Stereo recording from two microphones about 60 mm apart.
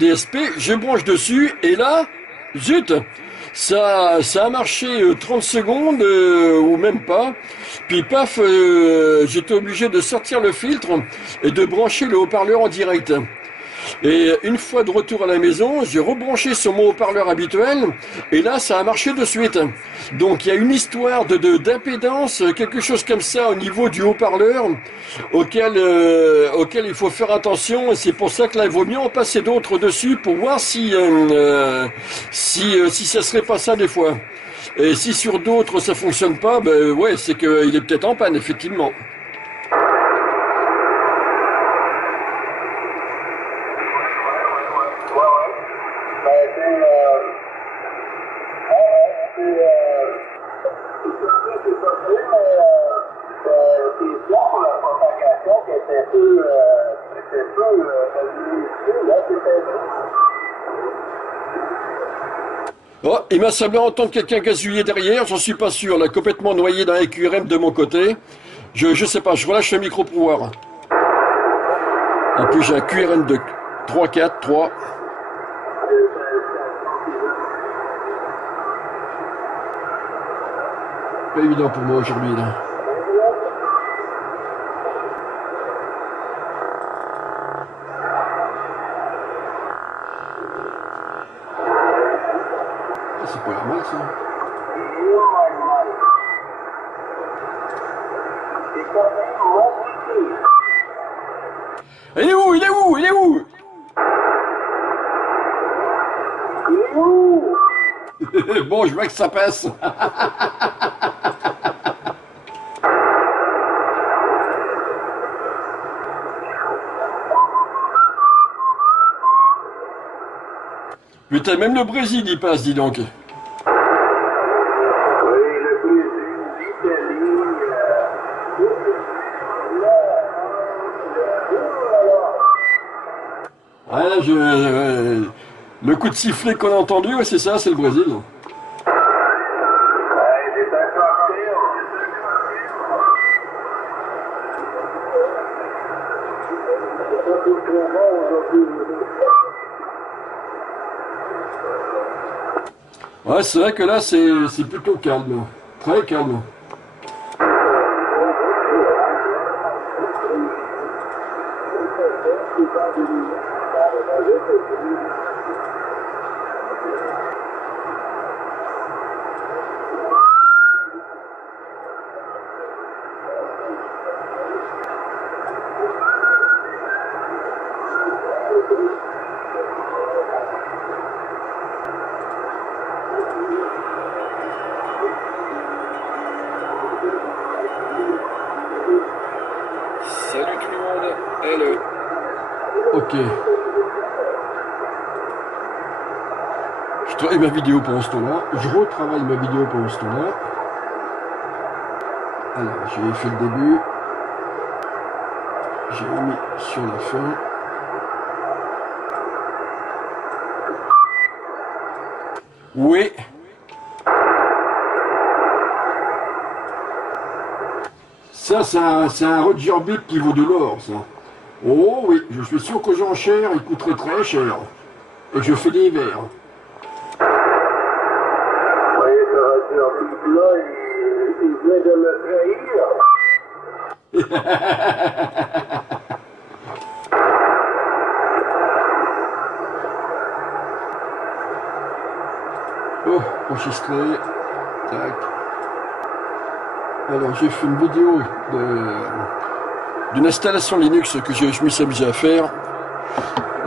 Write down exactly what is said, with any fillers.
D S P, je branche dessus et là, zut, ça, ça a marché trente secondes euh, ou même pas. Puis paf, euh, j'étais obligé de sortir le filtre et de brancher le haut-parleur en direct. Et une fois de retour à la maison, j'ai rebranché sur mon haut-parleur habituel et là ça a marché de suite. Donc il y a une histoire de, de d'impédance, quelque chose comme ça au niveau du haut-parleur auquel, euh, auquel il faut faire attention, et c'est pour ça que là il vaut mieux en passer d'autres dessus pour voir si, euh, si, euh, si ça serait pas ça des fois. Et si sur d'autres ça fonctionne pas, ben ouais, c'est qu'il est peut-être en panne effectivement. Oh, il m'a semblé entendre quelqu'un gazouiller derrière, j'en suis pas sûr, là, complètement noyé dans la Q R M de mon côté. Je, je sais pas, je relâche le micro pour voir. En plus, j'ai un Q R M de trois quatre trois. Pas évident pour moi aujourd'hui, là. C'est pas mal ça. Il est où? Il est où? Il est où? Il est où? Bon, je vois que ça passe. Putain, même le Brésil y passe, dis donc. Ouais, je, euh, le coup de sifflet qu'on a entendu, ouais, c'est ça, c'est le Brésil. Ouais, c'est vrai que là, c'est plutôt calme. Très calme. Salut tout le monde, hello. Ok. Je travaille ma vidéo pendant ce temps-là. Je retravaille ma vidéo pendant ce temps-là. Alors, j'ai fait le début. J'ai mis sur la fin. Oui. Ça, c'est un, un Roger Bip qui vaut de l'or, ça. Oh oui, je suis sûr que j'en cher, il coûterait très cher. Et je fais des verres. Oui, ce Roger Bip-là, il, il vient de me trahir. Oh, enregistré. Tac. Alors j'ai fait une vidéo d'une installation Linux que je, je me suis amusé à faire.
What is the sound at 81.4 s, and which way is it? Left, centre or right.
Speech, centre.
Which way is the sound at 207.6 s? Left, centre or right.
Centre.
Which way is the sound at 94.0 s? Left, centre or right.
Centre.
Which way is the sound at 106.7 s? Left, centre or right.
Centre.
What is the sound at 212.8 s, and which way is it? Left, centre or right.
Speech, centre.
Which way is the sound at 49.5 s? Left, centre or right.
Left.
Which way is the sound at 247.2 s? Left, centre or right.
Centre.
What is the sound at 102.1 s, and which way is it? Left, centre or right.
A man's voice, centre.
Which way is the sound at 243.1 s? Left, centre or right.
Centre.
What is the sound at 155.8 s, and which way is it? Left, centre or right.
A man's voice, left.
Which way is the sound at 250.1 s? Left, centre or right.
Centre.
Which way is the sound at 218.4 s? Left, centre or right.
Centre.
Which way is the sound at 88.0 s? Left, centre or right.
Centre.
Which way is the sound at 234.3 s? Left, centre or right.
Left.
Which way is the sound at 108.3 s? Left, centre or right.
Centre.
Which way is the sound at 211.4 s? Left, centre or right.
Centre.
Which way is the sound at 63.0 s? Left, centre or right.
Centre.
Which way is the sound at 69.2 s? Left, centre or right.
Centre.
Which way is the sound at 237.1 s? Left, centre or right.
Centre.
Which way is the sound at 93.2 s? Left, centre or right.
Centre.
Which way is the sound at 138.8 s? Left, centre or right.
Centre.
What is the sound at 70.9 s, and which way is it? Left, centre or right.
Radio, centre.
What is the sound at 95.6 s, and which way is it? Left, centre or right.
Radio, centre.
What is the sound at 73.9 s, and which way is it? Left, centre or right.
Speech, centre.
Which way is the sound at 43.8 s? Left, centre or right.
Left.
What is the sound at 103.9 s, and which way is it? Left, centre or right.
Radio, centre.